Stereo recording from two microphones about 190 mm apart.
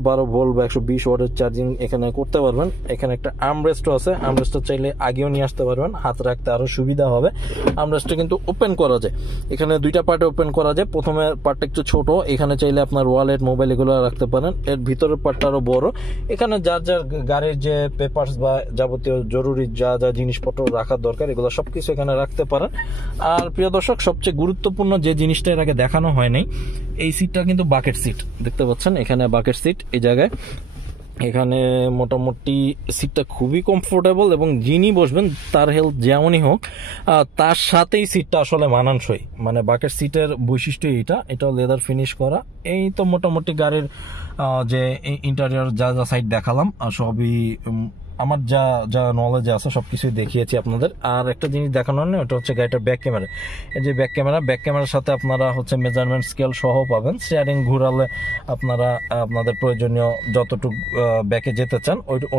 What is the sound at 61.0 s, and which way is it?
Speech, centre (ahead or behind).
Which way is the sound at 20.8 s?
10° left (ahead or behind).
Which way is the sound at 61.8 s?
15° right (ahead or behind).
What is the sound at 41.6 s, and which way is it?
Speech, 55° right (ahead or behind).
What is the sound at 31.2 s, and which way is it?
Speech, 45° right (ahead or behind).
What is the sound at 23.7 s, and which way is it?
Speech, 15° right (ahead or behind).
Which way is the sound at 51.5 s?
5° right (ahead or behind).